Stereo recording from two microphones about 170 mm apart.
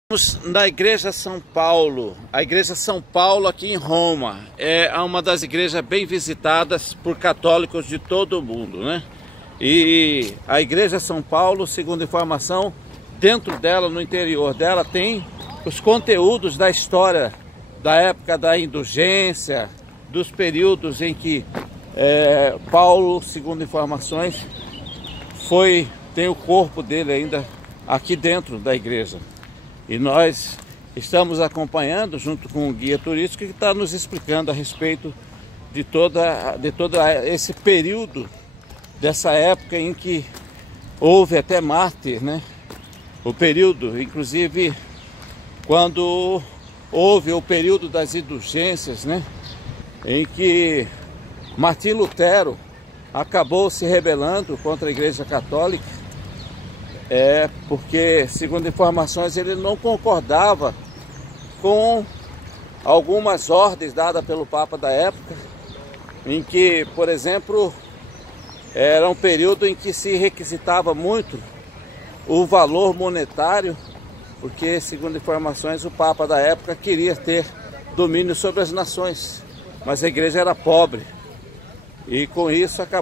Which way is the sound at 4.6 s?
5° right (ahead or behind).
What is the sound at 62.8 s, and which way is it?
Speech, 15° left (ahead or behind).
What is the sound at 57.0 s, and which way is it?
Speech, 15° left (ahead or behind).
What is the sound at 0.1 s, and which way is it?
Speech, 15° left (ahead or behind).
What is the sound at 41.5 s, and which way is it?
Speech, 20° left (ahead or behind).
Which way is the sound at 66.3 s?
15° left (ahead or behind).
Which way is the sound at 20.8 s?
10° left (ahead or behind).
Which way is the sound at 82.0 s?
15° left (ahead or behind).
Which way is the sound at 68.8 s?
15° left (ahead or behind).